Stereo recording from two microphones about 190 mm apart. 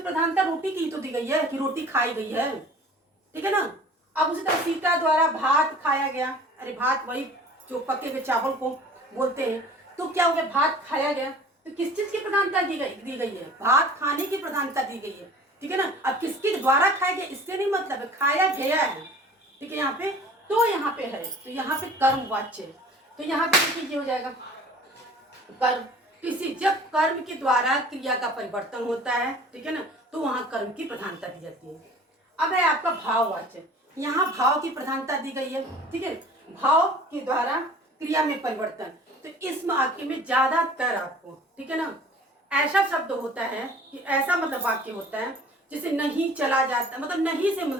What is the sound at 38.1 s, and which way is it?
A woman's voice, 15° right (ahead or behind).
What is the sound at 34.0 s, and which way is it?
A woman's voice, 15° right (ahead or behind).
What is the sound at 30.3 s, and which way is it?
A woman's voice, 5° right (ahead or behind).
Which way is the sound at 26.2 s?
5° right (ahead or behind).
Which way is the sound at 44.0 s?
10° right (ahead or behind).